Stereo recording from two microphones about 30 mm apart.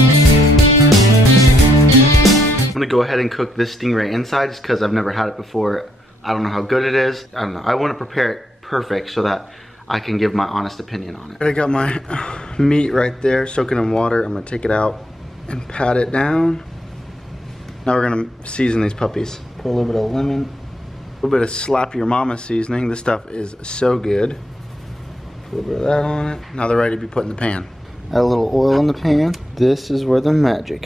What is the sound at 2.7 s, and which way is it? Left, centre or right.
Speech, centre.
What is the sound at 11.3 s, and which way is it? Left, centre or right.
A man's voice, left.